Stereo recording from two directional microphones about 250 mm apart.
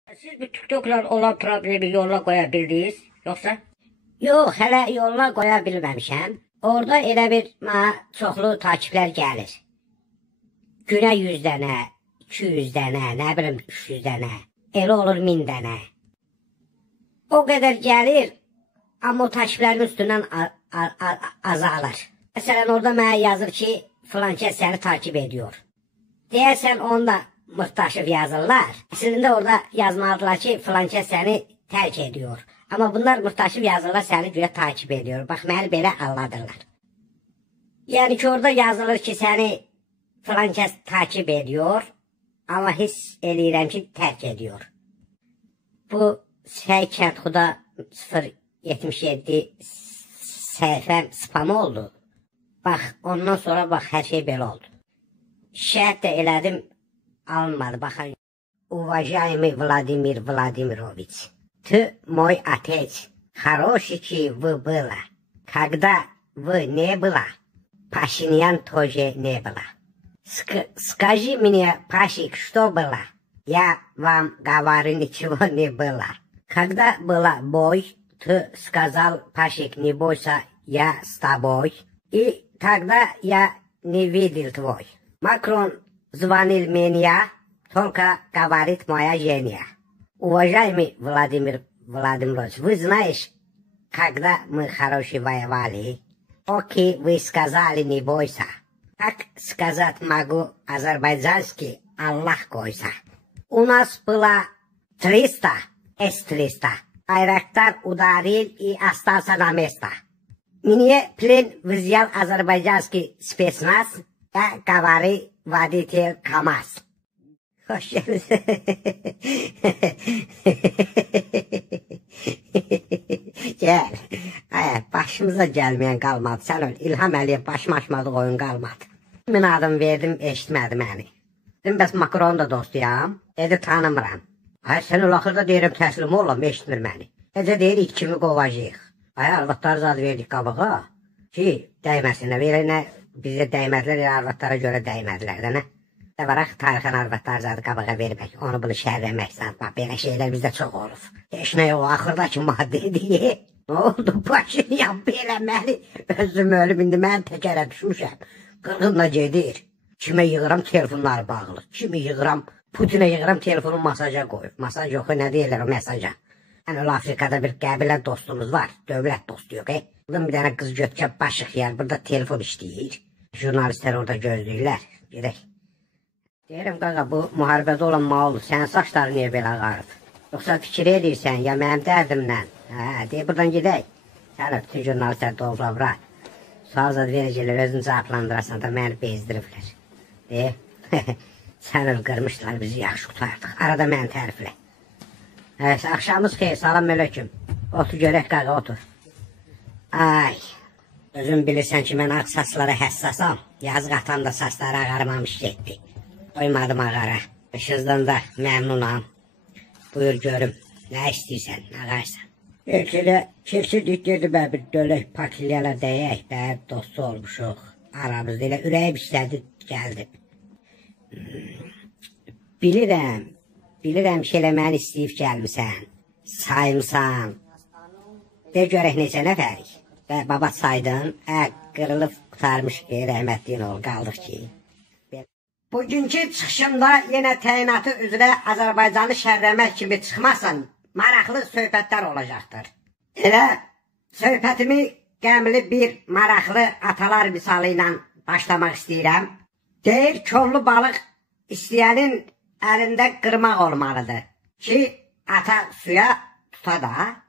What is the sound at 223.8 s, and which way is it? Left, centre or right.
Speech, centre.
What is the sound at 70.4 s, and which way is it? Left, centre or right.
Speech, centre.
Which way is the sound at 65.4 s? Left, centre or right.
Centre.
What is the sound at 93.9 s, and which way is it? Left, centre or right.
Speech, centre.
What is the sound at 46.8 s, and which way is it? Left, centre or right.
A woman's voice, centre.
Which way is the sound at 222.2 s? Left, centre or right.
Centre.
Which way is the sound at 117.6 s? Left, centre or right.
Centre.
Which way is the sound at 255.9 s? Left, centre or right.
Centre.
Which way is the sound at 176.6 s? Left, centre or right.
Centre.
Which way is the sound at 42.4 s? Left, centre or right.
Centre.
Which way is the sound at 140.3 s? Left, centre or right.
Centre.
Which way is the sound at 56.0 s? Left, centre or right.
Centre.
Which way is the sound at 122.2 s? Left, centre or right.
Centre.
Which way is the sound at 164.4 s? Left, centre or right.
Centre.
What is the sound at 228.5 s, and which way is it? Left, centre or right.
Speech, centre.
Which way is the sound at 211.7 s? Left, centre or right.
Centre.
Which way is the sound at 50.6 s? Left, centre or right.
Centre.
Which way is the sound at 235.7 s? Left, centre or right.
Centre.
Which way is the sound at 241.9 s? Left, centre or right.
Centre.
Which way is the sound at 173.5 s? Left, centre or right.
Centre.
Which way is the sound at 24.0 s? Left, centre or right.
Centre.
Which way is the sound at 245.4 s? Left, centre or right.
Centre.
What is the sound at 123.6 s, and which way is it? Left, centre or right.
Speech, centre.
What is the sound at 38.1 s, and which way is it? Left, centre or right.
A woman's voice, centre.